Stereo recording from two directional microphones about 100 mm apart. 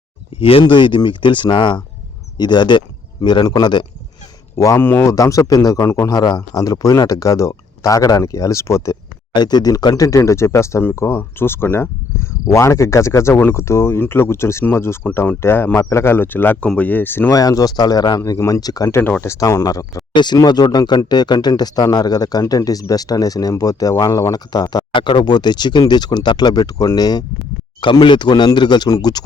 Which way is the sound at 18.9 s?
25° left (ahead or behind).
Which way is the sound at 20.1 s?
50° left (ahead or behind).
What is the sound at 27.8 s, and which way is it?
Speech, 55° left (ahead or behind).